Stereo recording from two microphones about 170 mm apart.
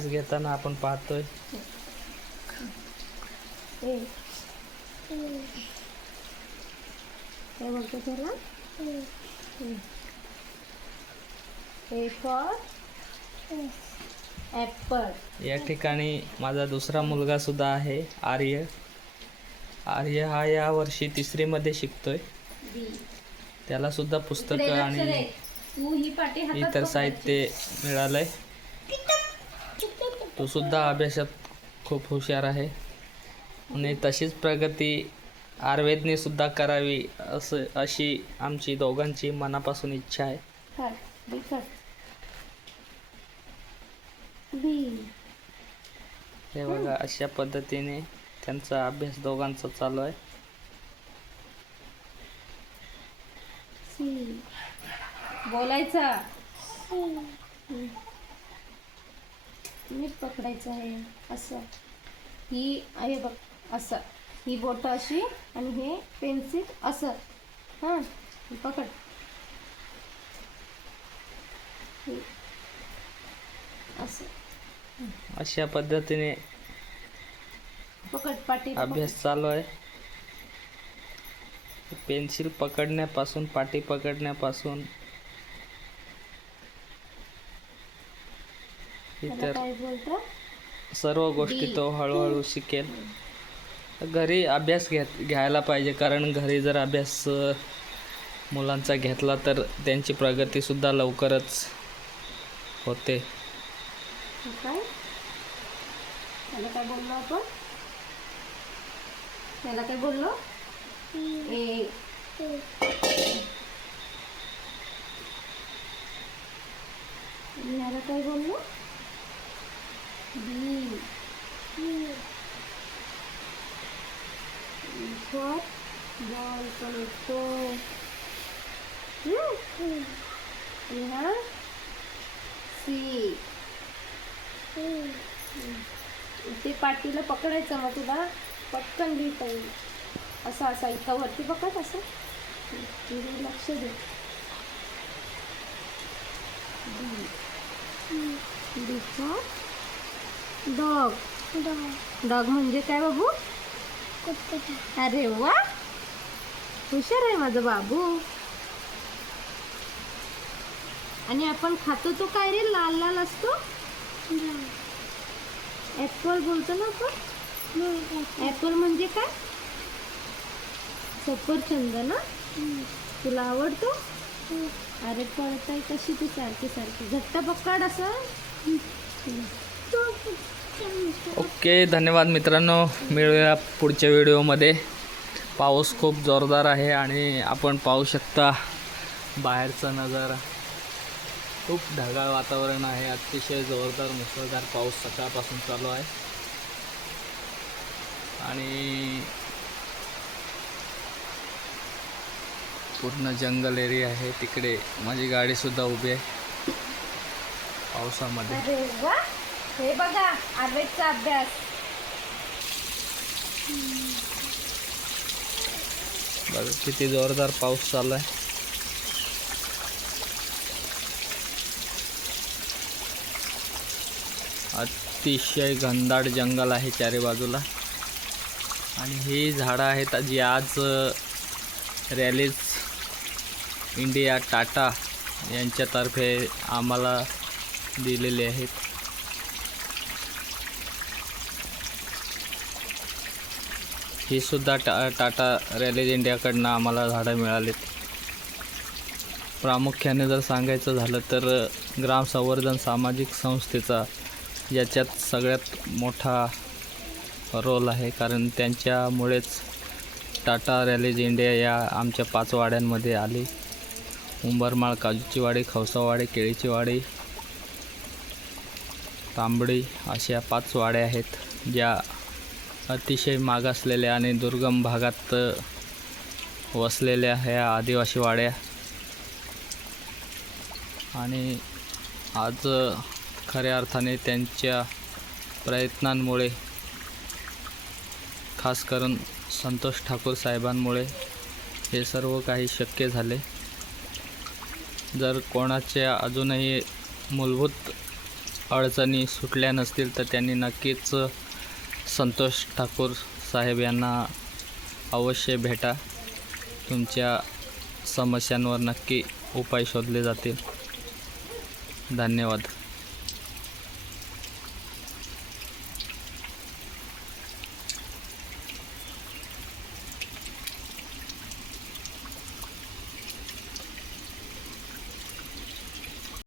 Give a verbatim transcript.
घेताना आपण पाहतोय ए फॉर ॲपल. या ठिकाणी माझा दुसरा मुलगा सुद्धा आहे, आर्य. आर्य हा या वर्षी तिसरीमध्ये शिकतोय. त्याला सुद्धा पुस्तकं आणि इतर साहित्य मिळालंय. तो सुद्धा अभ्यासात खूप हुशार आहे आणि तशीच प्रगती आर्वेदने सुद्धा करावी असं अशी आमची दोघांची मनापासून इच्छा आहे. हे बघा, अशा पद्धतीने त्यांचा अभ्यास दोघांचा चालू आहे. बोलायचा, मीठ पकडायचं आहे असं. ही आहे बघ असं, ही बोट अशी आणि हे पेन्सिल असं. हां पकड. असं अशा पद्धतीने पकड पाटी अभ्यास चालू आहे. पेन्सिल पकडण्यापासून पाटी पकडण्यापासून इतर सर्व गोष्टी तो हळूहळू शिकेल. घरी अभ्यास घेत घ्यायला पाहिजे, कारण घरी जर अभ्यास मुलांचा घेतला तर त्यांची प्रगतीसुद्धा लवकरच होते. काय काय बोललो आपण? त्याला काय बोललो? ए याला काय बोललो? बी फॉर बॉल कनेक्टो. यहाँ सी. ते पाटीला पकडायचं, मग तुला पटकन लिहिता येईल. असं असा इतका वरती पकड असं. लक्ष दे. डॉग. डॉग म्हणजे काय बाबू? अरे वा, हुशार आहे माझा बाबू. आणि आपण खातो तो काय रे? लाल लाल असतो. ॲपल बोलतो ना आपण. ॲपल म्हणजे काय? सफरचंद ना. तुला आवडतो? अरे पळताय कशी ती सारखी सारखी. घट्ट पकड असं. ओके, धन्यवाद मित्रांनो. मिळूया पुढच्या व्हिडिओमध्ये. पाऊस खूप जोरदार आहे आणि आपण पाहू शकता बाहेरचा नजारा. खूप ढगाळ वातावरण आहे. अतिशय जोरदार मुसळधार पाऊस सकाळपासून चालू आहे आणि पूर्ण जंगल एरिया आहे. तिकडे माझी गाडी सुद्धा उभी आहे पावसामध्ये. अरे वा, हे बघा आर्वेचा अभ्यास. बघा किती जोरदार पाऊस चालू आहे. अतिशय घनदाट जंगल आहे चारी बाजूला आणि ही झाडं आहेत जी आज रॅलीज इंडिया टाटा यांच्यातर्फे आम्हाला दिलेले आहेत. ही सुद्धा टा टाटा रॅलीज इंडियाकडनं आम्हाला झाडं मिळालीत. प्रामुख्याने जर सांगायचं झालं तर ग्राम संवर्धन सामाजिक संस्थेचा याच्यात सगळ्यात मोठा रोल आहे, कारण त्यांच्यामुळेच टाटा रॅलीज इंडिया या आमच्या पाच वाड्यांमध्ये आली. उंबरमाळ, काजूची वाडी, खवसावाडी, केळीची वाडी, तांबडी अशा पाच वाड्या आहेत ज्या अतिशय मागासलेल्या आणि दुर्गम भागात वसलेल्या ह्या आदिवासी वाड्या. आणि आज खऱ्या अर्थाने त्यांच्या प्रयत्नांमुळे, खास करून संतोष ठाकूर साहेबांमुळे हे सर्व काही शक्य झाले. जर कोणाच्या अजूनही मूलभूत अडचणी सुटल्या नसतील तर त्यांनी नक्कीच संतोष ठाकूर साहेब यांना अवश्य भेटा. तुमच्या समस्यांवर नक्की उपाय शोधले जातील. धन्यवाद.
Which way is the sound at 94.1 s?
5° left (ahead or behind).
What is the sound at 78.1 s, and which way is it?
Speech, 20° left (ahead or behind).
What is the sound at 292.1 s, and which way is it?
Speech, 20° right (ahead or behind).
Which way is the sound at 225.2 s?
10° right (ahead or behind).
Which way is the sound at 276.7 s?
Centre (ahead or behind).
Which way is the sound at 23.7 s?
Centre (ahead or behind).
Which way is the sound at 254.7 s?
Centre (ahead or behind).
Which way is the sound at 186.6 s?
20° left (ahead or behind).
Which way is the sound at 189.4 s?
15° right (ahead or behind).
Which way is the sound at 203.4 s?
20° left (ahead or behind).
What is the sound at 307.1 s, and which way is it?
Speech, centre (ahead or behind).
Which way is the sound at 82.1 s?
5° left (ahead or behind).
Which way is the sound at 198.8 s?
Centre (ahead or behind).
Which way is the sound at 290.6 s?
15° right (ahead or behind).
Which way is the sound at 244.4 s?
Centre (ahead or behind).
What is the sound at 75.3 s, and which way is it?
Speech, 5° left (ahead or behind).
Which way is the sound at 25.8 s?
90° left.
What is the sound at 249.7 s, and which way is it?
Speech, 5° right (ahead or behind).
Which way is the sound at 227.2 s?
20° right (ahead or behind).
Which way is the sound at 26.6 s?
Centre (ahead or behind).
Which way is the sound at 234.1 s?
Centre (ahead or behind).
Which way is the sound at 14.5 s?
35° left (ahead or behind).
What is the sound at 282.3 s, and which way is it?
Speech, 5° right (ahead or behind).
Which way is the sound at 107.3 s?
25° left (ahead or behind).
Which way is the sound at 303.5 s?
Centre (ahead or behind).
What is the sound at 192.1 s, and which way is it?
Speech, 20° right (ahead or behind).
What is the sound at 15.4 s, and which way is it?
Speech, 5° right (ahead or behind).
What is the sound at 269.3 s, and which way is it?
Speech, 15° right (ahead or behind).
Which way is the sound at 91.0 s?
5° left (ahead or behind).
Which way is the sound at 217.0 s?
Centre (ahead or behind).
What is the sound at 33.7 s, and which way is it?
Speech, centre (ahead or behind).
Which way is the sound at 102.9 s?
20° right (ahead or behind).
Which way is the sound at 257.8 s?
10° right (ahead or behind).